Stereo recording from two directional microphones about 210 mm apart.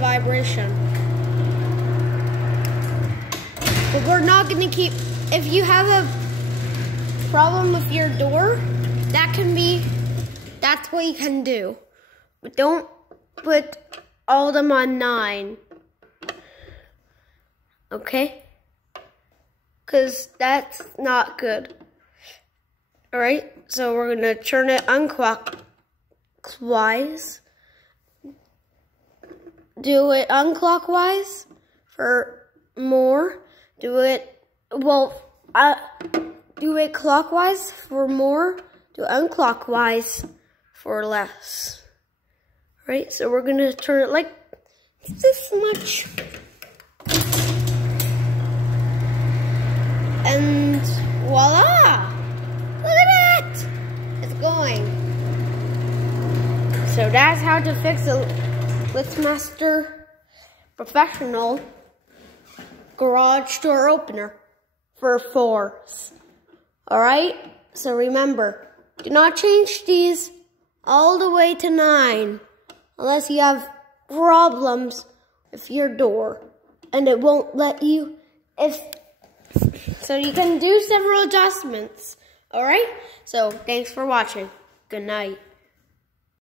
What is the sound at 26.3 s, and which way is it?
Speech, 15° right (ahead or behind).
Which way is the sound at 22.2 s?
Centre (ahead or behind).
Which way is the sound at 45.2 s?
40° right (ahead or behind).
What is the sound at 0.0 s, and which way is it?
Speech, 35° right (ahead or behind).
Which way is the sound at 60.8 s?
5° right (ahead or behind).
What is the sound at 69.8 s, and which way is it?
A woman's voice, 55° right (ahead or behind).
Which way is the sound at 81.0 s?
35° right (ahead or behind).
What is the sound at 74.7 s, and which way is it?
A woman's voice, 30° right (ahead or behind).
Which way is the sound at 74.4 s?
10° right (ahead or behind).